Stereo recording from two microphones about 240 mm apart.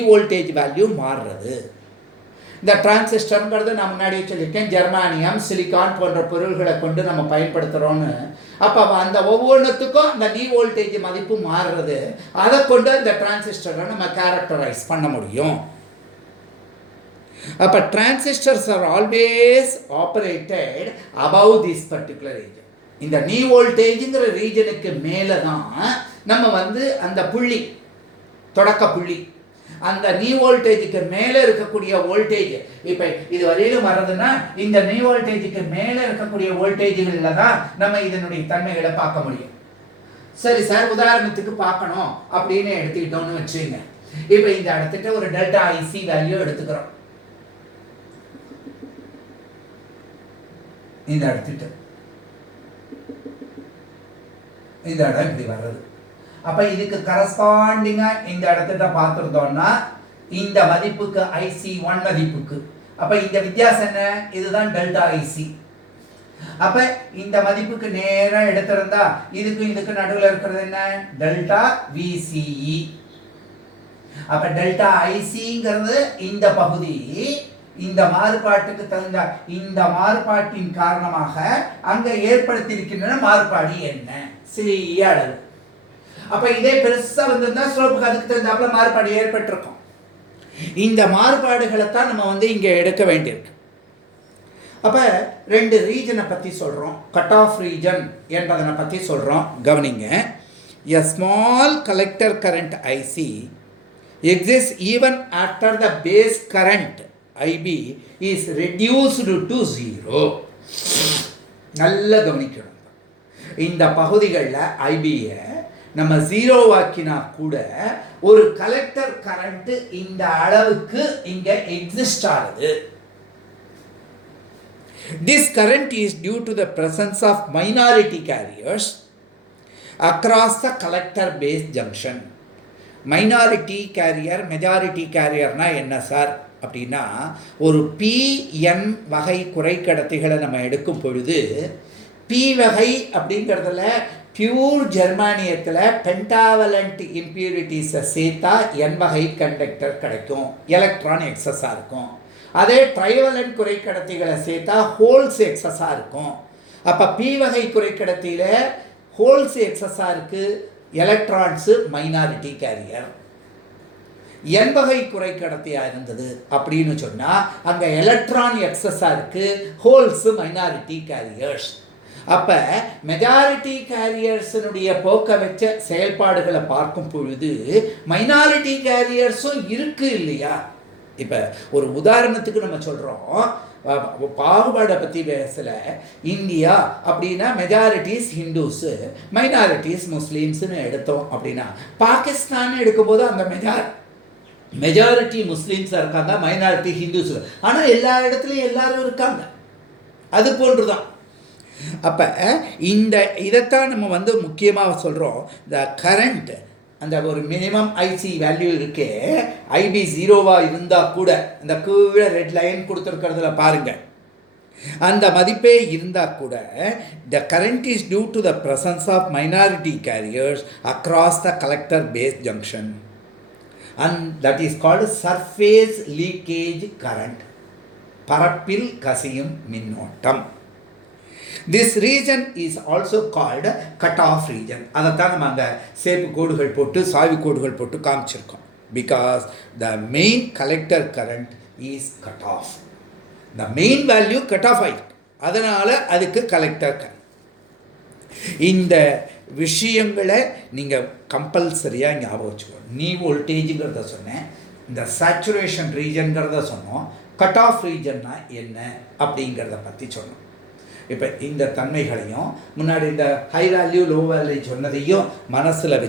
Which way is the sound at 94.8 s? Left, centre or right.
Left.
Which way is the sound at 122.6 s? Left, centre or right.
Left.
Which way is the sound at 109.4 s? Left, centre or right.
Left.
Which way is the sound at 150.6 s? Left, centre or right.
Left.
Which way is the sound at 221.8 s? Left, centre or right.
Left.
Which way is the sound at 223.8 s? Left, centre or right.
Left.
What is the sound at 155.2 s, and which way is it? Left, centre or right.
Speech, left.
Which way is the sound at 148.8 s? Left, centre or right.
Left.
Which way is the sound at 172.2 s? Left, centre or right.
Left.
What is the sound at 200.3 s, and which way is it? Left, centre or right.
A man's voice, left.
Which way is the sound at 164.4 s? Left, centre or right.
Left.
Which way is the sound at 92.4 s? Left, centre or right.
Left.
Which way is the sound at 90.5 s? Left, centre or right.
Left.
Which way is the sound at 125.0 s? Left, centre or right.
Left.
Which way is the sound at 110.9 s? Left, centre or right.
Left.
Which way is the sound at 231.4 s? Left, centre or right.
Left.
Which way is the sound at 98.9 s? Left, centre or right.
Left.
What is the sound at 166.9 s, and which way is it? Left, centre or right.
Speech, left.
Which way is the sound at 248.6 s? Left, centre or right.
Left.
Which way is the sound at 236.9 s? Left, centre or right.
Left.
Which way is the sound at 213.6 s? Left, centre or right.
Left.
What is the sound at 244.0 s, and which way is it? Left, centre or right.
Speech, left.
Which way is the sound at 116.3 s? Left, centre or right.
Left.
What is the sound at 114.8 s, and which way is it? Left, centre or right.
Speech, left.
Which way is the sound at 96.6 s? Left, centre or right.
Left.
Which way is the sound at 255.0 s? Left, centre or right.
Left.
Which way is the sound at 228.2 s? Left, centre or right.
Left.